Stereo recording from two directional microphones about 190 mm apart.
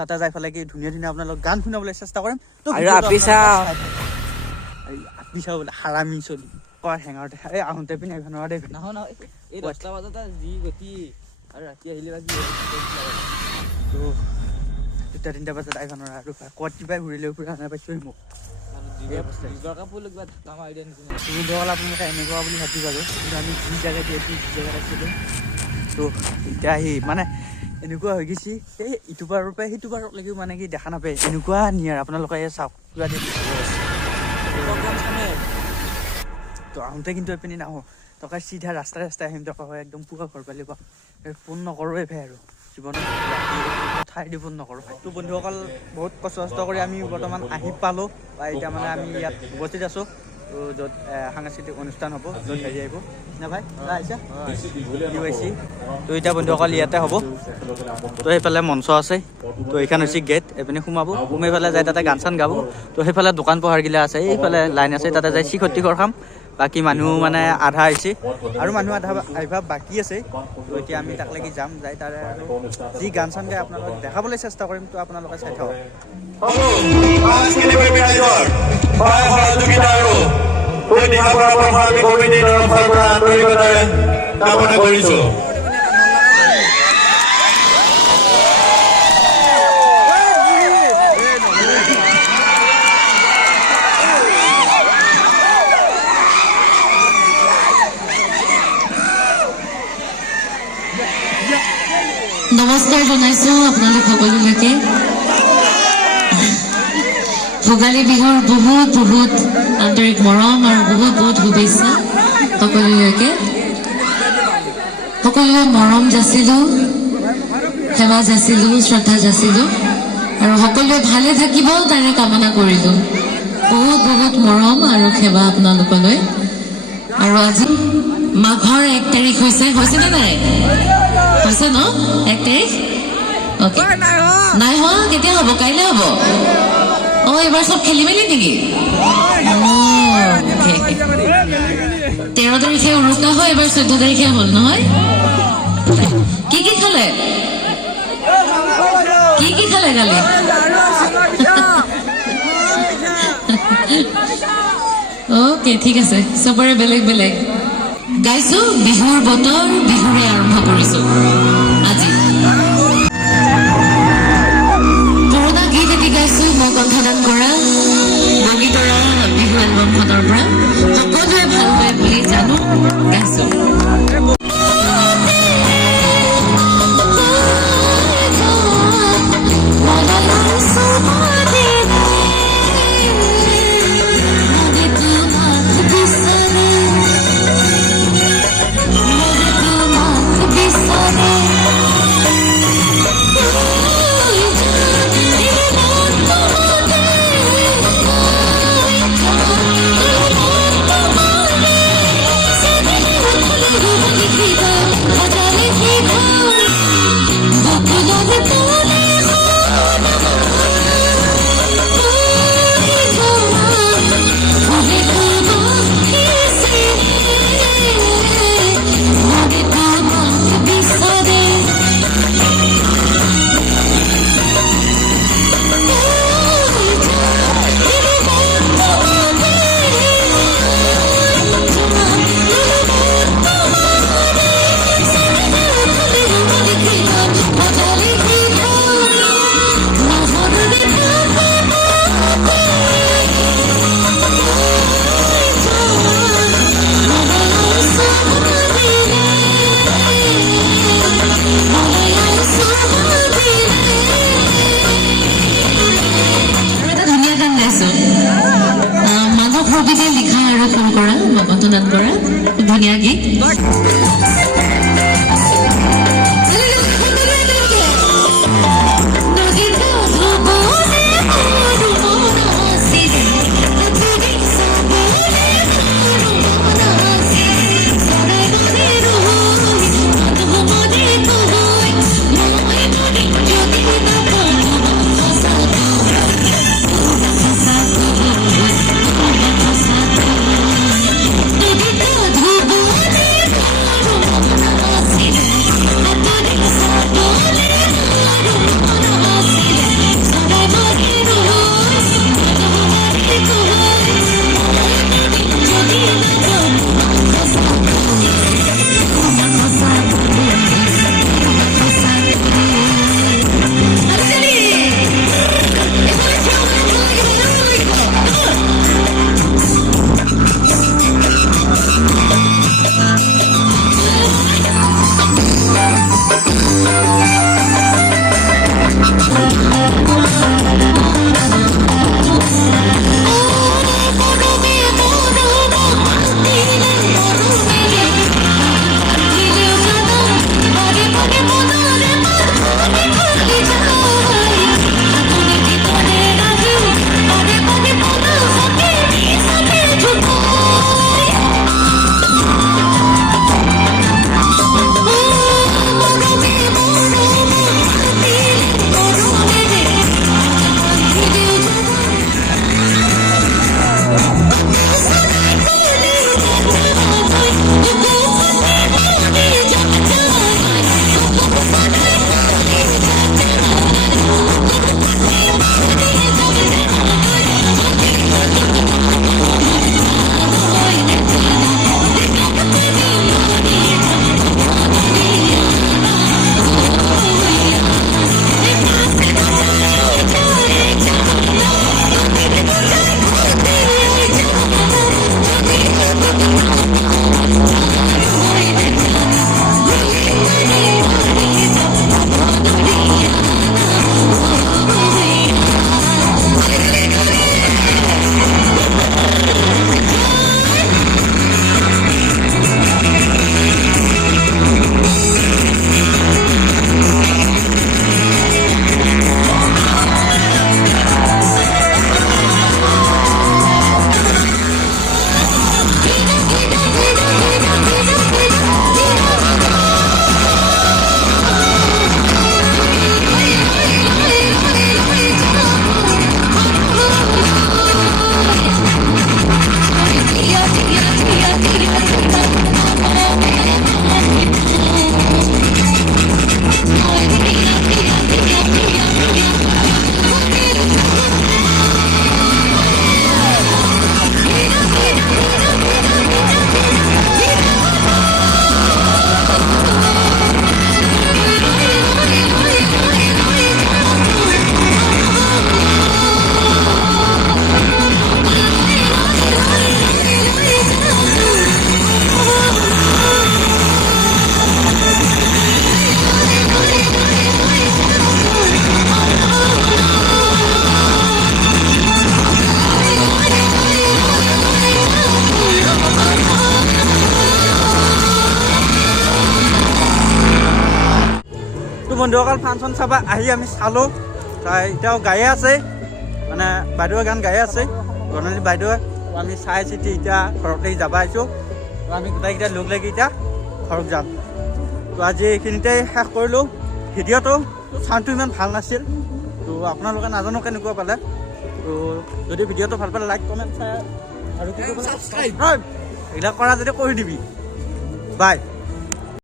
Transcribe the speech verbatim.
তাতে যাই পেলাই কি ধুনীয়া ধুনীয়া আপোনালোক গান শুনাবলৈ চেষ্টা কৰিম আৰু আপিছা আপিছা বোলে হাৰামি চলি কয় হেঙাৰতে এই আহোঁতে পিনে ভেনৰ দে নহয় নহয় এই দহটা বজাত যি গতি আৰু ৰাতি আহিলে বাকি তো দুটা তিনিটা বজাত আহিব নোৱাৰা আৰু ক'ত কিবা ঘূৰিলেও ফুৰা নাপাইছোঁ মোক নিজৰ কাপোৰ লগা ধাক্কা মাৰি দিয়া নিচিনা সুবিধাল আপোনালোকে এনেকুৱা বুলি ভাবিব আৰু কিন্তু আমি যি জেগাত দিছোঁ যি জেগাত আছিলোঁ তো এতিয়া আহি মানে এনেকুৱা হৈ গৈছে এই ইটো পাৰৰ পৰাই সিটো পাৰলৈকে মানে কি দেখা নাপায় এনেকুৱা নিয়াৰ আপোনালোকে চাওক কিবা তো আহোঁতে কিন্তু এইপিনে নাহোঁ টকা চিধা ৰাস্তা ৰাস্তাই আহিম টকা হয় একদম পুৱা ঘৰ পালি পাওঁ ফোন নকৰোঁৱে ভাই আৰু জীৱনত ঠাই দি ফোন নকৰোঁ তো বন্ধুসকল বহুত কষ্ট কষ্ট কৰি আমি বৰ্তমান আহি পালোঁ বা এতিয়া মানে আমি ইয়াত উপস্থিত আছোঁ তো য'ত সাংস্কৃতিক অনুষ্ঠান হ'ব য'ত হেৰি আহিব না ভাই আহিছা আহিছে তো এতিয়া বন্ধুসকল ইয়াতে হ'ব তো সেইফালে মঞ্চ আছে তো এইখন হৈছে গেট এইপিনে সোমাব সোমাই পেলাই যাই তাতে গান চান গাব তো সেইফালে দোকান পোহাৰগিলা আছে এইফালে লাইন আছে তাতে যাই চিখৰ টিখৰ খাম বাকী মানুহ মানে আধা আহিছে আৰু মানুহ আধা আহিবা বাকী আছে তো এতিয়া আমি তাক লাগি যাম যাই তাৰে আৰু যি গান চান গাই আপোনালোকক দেখাবলৈ চেষ্টা কৰিম তো আপোনালোকে চাই থাকক নমস্কাৰ জনাইছোঁ আপোনালোক সকলোলৈকে ভোগালী বিহুৰ বহুত বহুত আন্তৰিক মৰম আৰু বহুত বহুত শুভেচ্ছা সকলোলৈকে সকলোৱে মৰম যাচিলোঁ সেৱা যাচিলোঁ শ্ৰদ্ধা যাচিলোঁ আৰু সকলোৱে ভালে থাকিব তাৰে কামনা কৰিলোঁ বহুত বহুত মৰম আৰু সেৱা আপোনালোকলৈ আৰু আজি মাঘৰ এক তাৰিখ হৈছে হৈছেনে নাই হৈছে ন এক তাৰিখ অ'কে নাই হোৱা কেতিয়া হ'ব কাইলৈ হ'ব অঁ এইবাৰ চব খেলি মেলি নেকি তেৰ তাৰিখে উৰুকা হয় এইবাৰ চৈধ্য তাৰিখে হ'ল নহয় কি কি খালে কি কি খালে কালি অ'কে ঠিক আছে চবৰে বেলেগ বেলেগ গাইছো বিহুৰ বতৰ বিহুৰে আৰম্ভ কৰিছো আজি পুৰণা গীত এটি গাইছো মই কণ্ঠদান কৰা বগীতৰা বিহু এলবামখনৰ পৰা সকলোৱে ভাল পায় বুলি জানো গাইছো ধুনীয়া গীত বন্ধুসকল ফাংচন চাবা আহি আমি চালোঁ চাই এতিয়াও গায়ে আছে মানে বাইদেৱে গান গায়ে আছে প্ৰণালী বাইদেৱে আমি চাই চিতি এতিয়া ঘৰতে যাব আহিছোঁ আমি গোটেইকেইটা লগ লাগি এতিয়া ঘৰত যাম তো আজি এইখিনিতে শেষ কৰিলোঁ ভিডিঅ'টো চাউণ্ডটো ইমান ভাল নাছিল তো আপোনালোকে নাজানো কেনেকুৱা পালে তো যদি ভিডিঅ'টো ভাল পালে লাইক কমেণ্ট শ্বেয়াৰ আৰু কি কৰিব লাগে এইবিলাক কৰা যদি কৰি দিবি বাই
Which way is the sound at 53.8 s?
20° right (ahead or behind).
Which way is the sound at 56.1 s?
Centre (ahead or behind).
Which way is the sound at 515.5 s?
25° right (ahead or behind).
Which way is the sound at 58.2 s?
Centre (ahead or behind).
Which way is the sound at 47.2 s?
10° right (ahead or behind).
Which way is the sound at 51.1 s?
5° right (ahead or behind).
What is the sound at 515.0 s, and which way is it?
A man's voice, 50° right (ahead or behind).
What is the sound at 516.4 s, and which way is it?
A man's voice, 10° right (ahead or behind).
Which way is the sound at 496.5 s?
15° right (ahead or behind).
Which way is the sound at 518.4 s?
10° right (ahead or behind).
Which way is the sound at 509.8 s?
20° right (ahead or behind).